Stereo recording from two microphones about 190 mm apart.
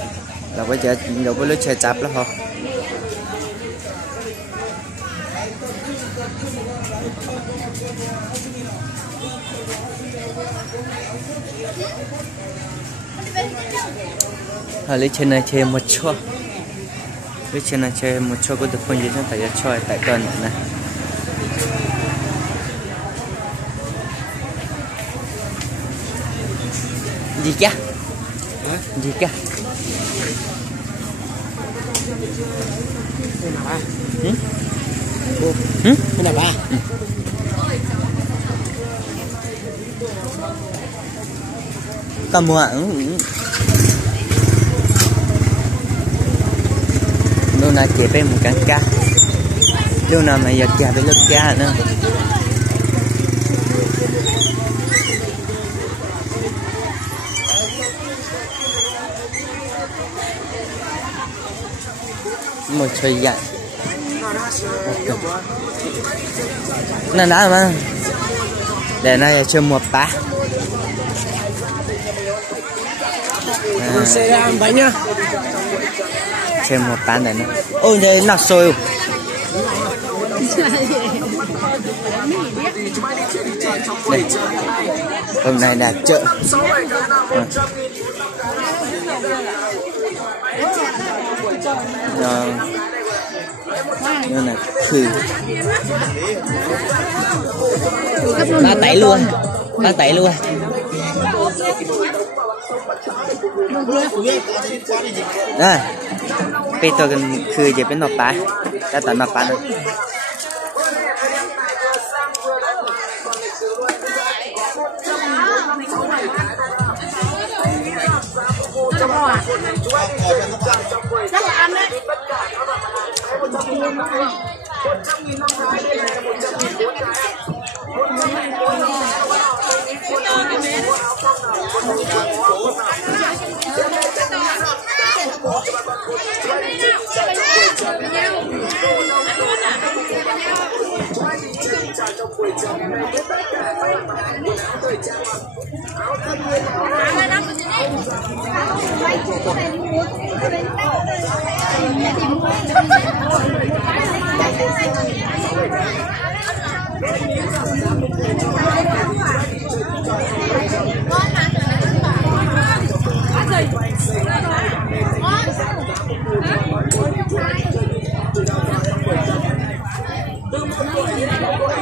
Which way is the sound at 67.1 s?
10° left (ahead or behind).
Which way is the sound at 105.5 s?
15° left (ahead or behind).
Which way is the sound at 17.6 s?
5° right (ahead or behind).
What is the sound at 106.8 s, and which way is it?
Speech, 5° left (ahead or behind).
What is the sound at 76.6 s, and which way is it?
Speech, 10° left (ahead or behind).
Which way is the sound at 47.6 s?
20° left (ahead or behind).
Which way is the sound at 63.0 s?
20° left (ahead or behind).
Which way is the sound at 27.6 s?
Centre (ahead or behind).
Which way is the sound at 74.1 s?
55° right (ahead or behind).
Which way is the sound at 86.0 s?
20° left (ahead or behind).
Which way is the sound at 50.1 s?
15° left (ahead or behind).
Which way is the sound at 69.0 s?
10° left (ahead or behind).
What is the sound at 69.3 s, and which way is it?
Speech, 20° left (ahead or behind).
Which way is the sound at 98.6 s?
55° left (ahead or behind).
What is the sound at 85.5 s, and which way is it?
Speech, 20° left (ahead or behind).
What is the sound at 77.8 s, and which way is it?
Speech, 35° left (ahead or behind).